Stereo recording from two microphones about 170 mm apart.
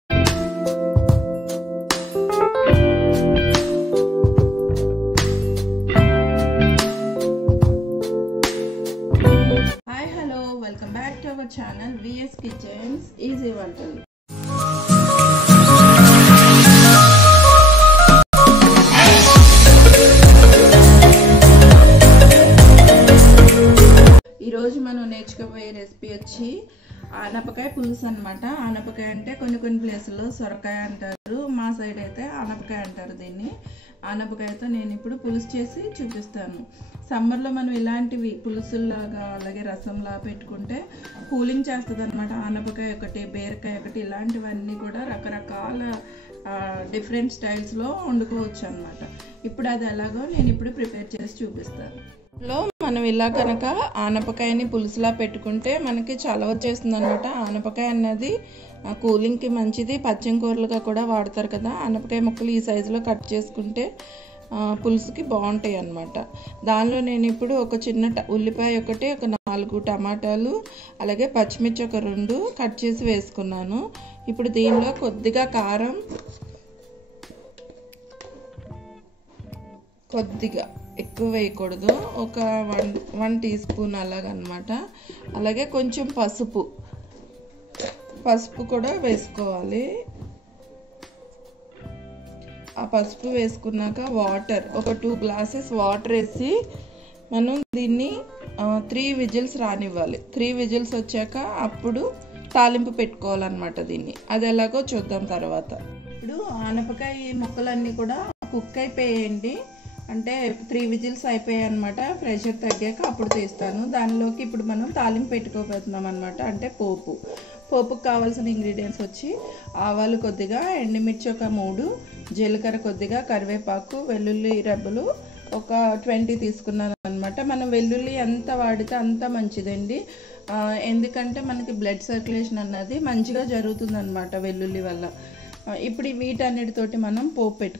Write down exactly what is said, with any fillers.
Welcome back to our channel VS kitchens easy వంటలు. ఈరోజు మనం నేర్చుకోబోయే రెసిపీ వచ్చి ఆనపకాయ పులుసు అనమాట. ఆనపకాయ అంటే కొన్ని కొన్ని ప్లేసుల్లో సొరకాయ అంటారు, మా సైడ్ అయితే ఆనపకాయ అంటారు దీన్ని. ఆనపకాయతో నేను ఇప్పుడు పులుసు చేసి చూపిస్తాను. సమ్మర్లో మనం ఇలాంటివి పులుసుల్లాగా అలాగే రసంలా పెట్టుకుంటే కూలింగ్ చేస్తుంది అనమాట. ఆనపకాయ ఒకటి, బీరకాయ ఒకటి, ఇలాంటివన్నీ కూడా రకరకాల డిఫరెంట్ స్టైల్స్లో వండుకోవచ్చు అనమాట. ఇప్పుడు అది ఎలాగో నేను ఇప్పుడు ప్రిపేర్ చేసి చూపిస్తాను. లో మనం ఇలా కనుక ఆనపకాయని పులుసులా పెట్టుకుంటే మనకి చలవ వచ్చేస్తుంది అనమాట. ఆనపకాయ అన్నది కూలింగ్కి మంచిది, పచ్చని కూరలుగా కూడా వాడతారు కదా. ఆనపకాయ ముక్కలు ఈ సైజులో కట్ చేసుకుంటే పులుసుకి బాగుంటాయి అన్నమాట. దానిలో నేను ఇప్పుడు ఒక చిన్న ఉల్లిపాయ ఒకటి, ఒక నాలుగు టమాటాలు, అలాగే పచ్చిమిర్చి ఒక రెండు కట్ చేసి వేసుకున్నాను. ఇప్పుడు దీనిలో కొద్దిగా కారం, కొద్దిగా ఎక్కువ వేయకూడదు, ఒక వన్ వన్ టీ స్పూన్ అలాగనమాట. అలాగే కొంచెం పసుపు పసుపు కూడా వేసుకోవాలి. ఆ పసుపు వేసుకున్నాక వాటర్, ఒక టూ గ్లాసెస్ వాటర్ వేసి మనం దీన్ని త్రీ విజిల్స్ రానివ్వాలి. త్రీ విజిల్స్ వచ్చాక అప్పుడు తాలింపు పెట్టుకోవాలన్నమాట దీన్ని. అది ఎలాగో చూద్దాం తర్వాత. ఇప్పుడు ఆనపకాయ ముక్కలన్నీ కూడా కుక్ అయిపోయాయండి, అంటే త్రీ విజిల్స్ అయిపోయాయి అనమాట. ప్రెషర్ తగ్గాక అప్పుడు తీస్తాను. దానిలోకి ఇప్పుడు మనం తాలింపు పెట్టుకోబోతున్నాం అనమాట, అంటే పోపు. పోపుకు కావాల్సిన ఇంగ్రీడియంట్స్ వచ్చి ఆవాలు కొద్దిగా, ఎండుమిర్చి ఒక మూడు, జీలకర్ర కొద్దిగా, కరివేపాకు, వెల్లుల్లి రెబ్బలు ఒక ట్వంటీ తీసుకున్నాను అనమాట. మనం వెల్లుల్లి ఎంత వాడితే అంత మంచిదండి, ఎందుకంటే మనకి బ్లడ్ సర్క్యులేషన్ అన్నది మంచిగా జరుగుతుంది అనమాట వెల్లుల్లి వల్ల. ఇప్పుడు వీటన్నిటితోటి మనం పోపు పెట్టుకుంటాం.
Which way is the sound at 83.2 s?
65° right (ahead or behind).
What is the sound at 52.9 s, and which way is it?
A woman's voice, 45° right (ahead or behind).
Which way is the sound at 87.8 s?
75° right (ahead or behind).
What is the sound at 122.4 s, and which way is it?
A woman's voice, 45° left (ahead or behind).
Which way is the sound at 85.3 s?
50° right (ahead or behind).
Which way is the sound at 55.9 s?
55° right (ahead or behind).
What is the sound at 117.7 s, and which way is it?
A woman's voice, 45° left (ahead or behind).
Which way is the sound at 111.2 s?
45° left (ahead or behind).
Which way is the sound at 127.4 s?
45° left (ahead or behind).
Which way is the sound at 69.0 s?
55° right (ahead or behind).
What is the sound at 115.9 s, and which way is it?
A woman's voice, 55° left (ahead or behind).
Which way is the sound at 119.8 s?
45° left (ahead or behind).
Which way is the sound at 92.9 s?
65° right (ahead or behind).